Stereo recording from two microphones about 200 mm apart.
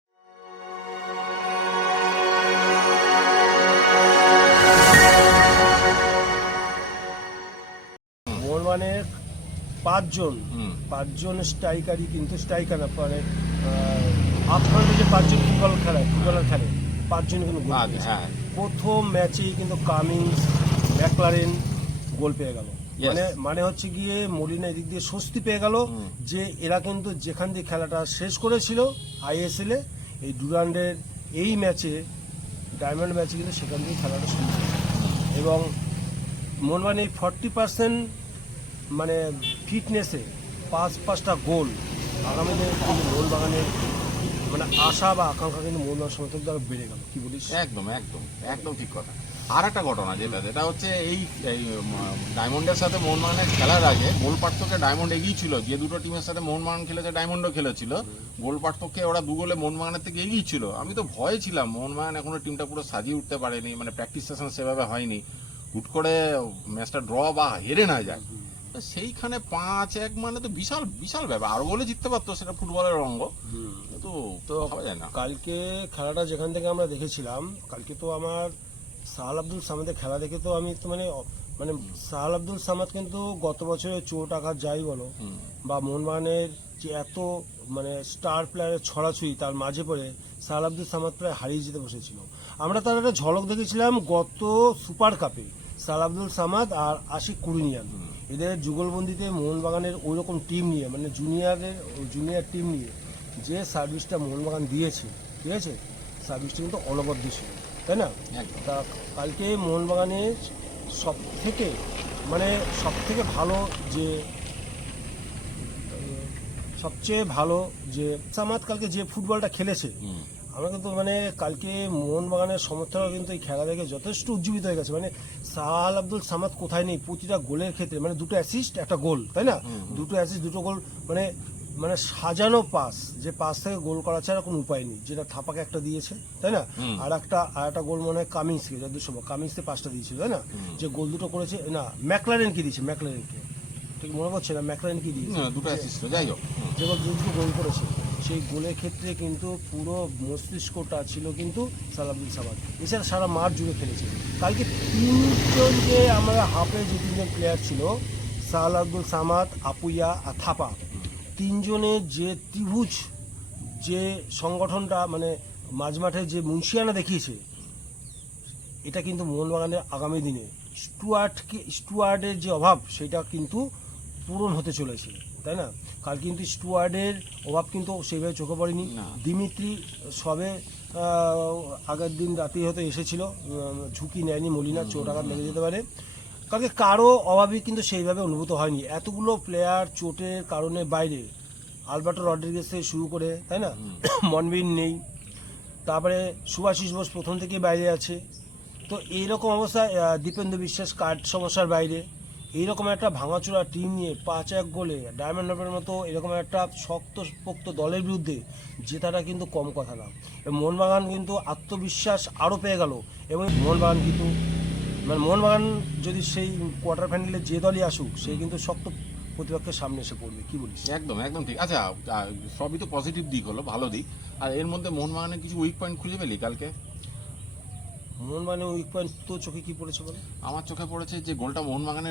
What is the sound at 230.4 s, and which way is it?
Speech, 20° left (ahead or behind).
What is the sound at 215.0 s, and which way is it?
A man's voice, 15° right (ahead or behind).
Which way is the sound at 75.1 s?
20° right (ahead or behind).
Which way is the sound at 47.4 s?
20° left (ahead or behind).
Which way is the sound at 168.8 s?
15° right (ahead or behind).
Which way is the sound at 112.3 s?
15° right (ahead or behind).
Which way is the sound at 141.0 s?
15° right (ahead or behind).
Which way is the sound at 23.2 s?
15° right (ahead or behind).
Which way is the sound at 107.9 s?
20° right (ahead or behind).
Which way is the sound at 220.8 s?
20° left (ahead or behind).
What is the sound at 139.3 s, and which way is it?
Speech, 10° right (ahead or behind).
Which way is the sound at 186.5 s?
15° right (ahead or behind).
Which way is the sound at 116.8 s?
15° right (ahead or behind).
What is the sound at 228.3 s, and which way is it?
A man's voice, 15° right (ahead or behind).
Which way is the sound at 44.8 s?
15° right (ahead or behind).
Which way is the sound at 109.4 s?
20° right (ahead or behind).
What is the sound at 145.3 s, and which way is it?
Speech, 20° left (ahead or behind).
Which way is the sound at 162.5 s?
10° right (ahead or behind).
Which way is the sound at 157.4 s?
15° right (ahead or behind).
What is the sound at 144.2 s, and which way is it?
Speech, 15° right (ahead or behind).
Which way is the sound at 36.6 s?
15° right (ahead or behind).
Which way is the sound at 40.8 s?
15° right (ahead or behind).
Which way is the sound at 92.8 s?
20° right (ahead or behind).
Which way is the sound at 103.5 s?
15° right (ahead or behind).